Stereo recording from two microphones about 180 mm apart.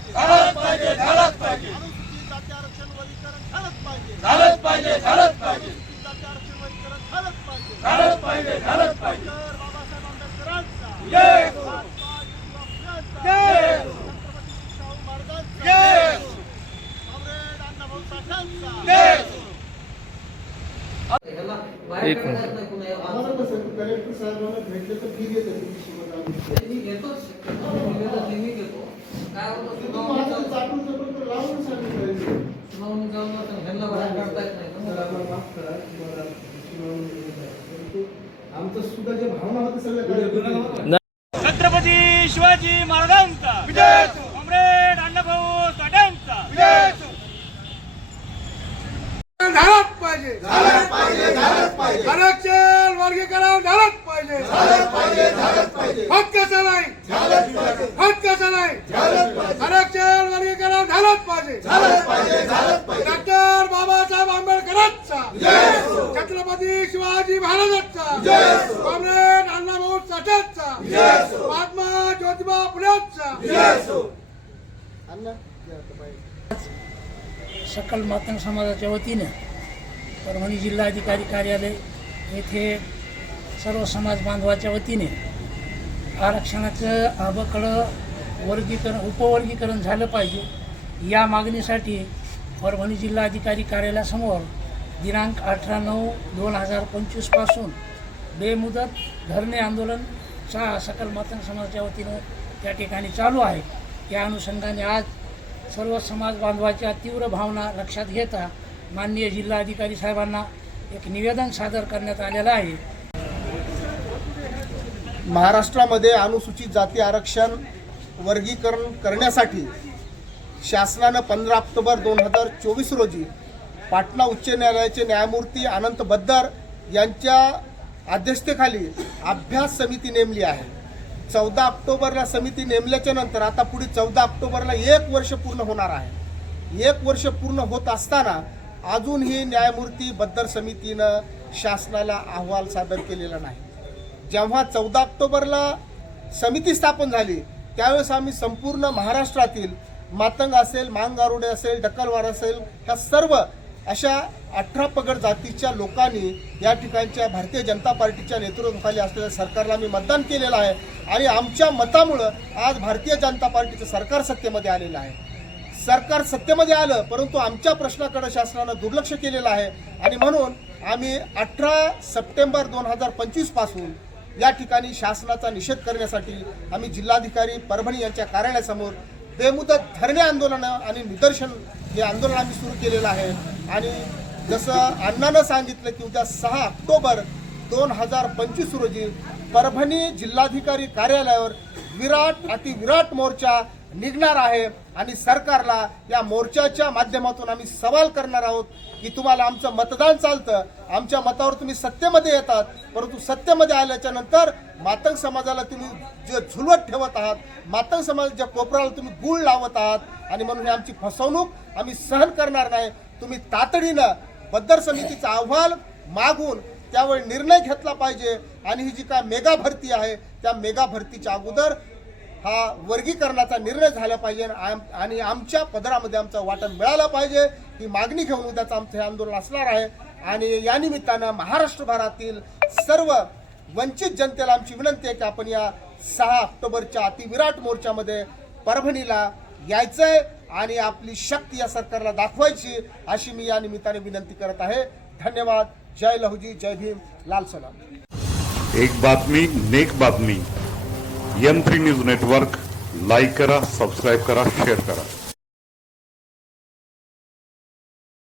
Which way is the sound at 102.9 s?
10° right (ahead or behind).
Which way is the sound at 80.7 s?
Centre (ahead or behind).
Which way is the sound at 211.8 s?
10° right (ahead or behind).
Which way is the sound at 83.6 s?
Centre (ahead or behind).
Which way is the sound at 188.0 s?
5° right (ahead or behind).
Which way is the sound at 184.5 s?
5° right (ahead or behind).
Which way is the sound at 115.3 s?
5° right (ahead or behind).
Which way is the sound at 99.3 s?
5° right (ahead or behind).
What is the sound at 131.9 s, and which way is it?
Speech, 5° right (ahead or behind).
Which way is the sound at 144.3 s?
5° right (ahead or behind).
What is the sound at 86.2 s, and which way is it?
Speech, centre (ahead or behind).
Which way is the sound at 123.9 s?
5° right (ahead or behind).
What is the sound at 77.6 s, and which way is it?
Speech, centre (ahead or behind).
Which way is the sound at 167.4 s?
5° right (ahead or behind).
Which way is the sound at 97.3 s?
60° left (ahead or behind).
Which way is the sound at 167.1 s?
25° right (ahead or behind).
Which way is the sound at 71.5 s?
15° right (ahead or behind).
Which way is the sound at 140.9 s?
5° right (ahead or behind).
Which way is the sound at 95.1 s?
5° right (ahead or behind).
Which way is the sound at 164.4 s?
5° right (ahead or behind).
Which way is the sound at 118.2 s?
Centre (ahead or behind).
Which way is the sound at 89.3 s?
Centre (ahead or behind).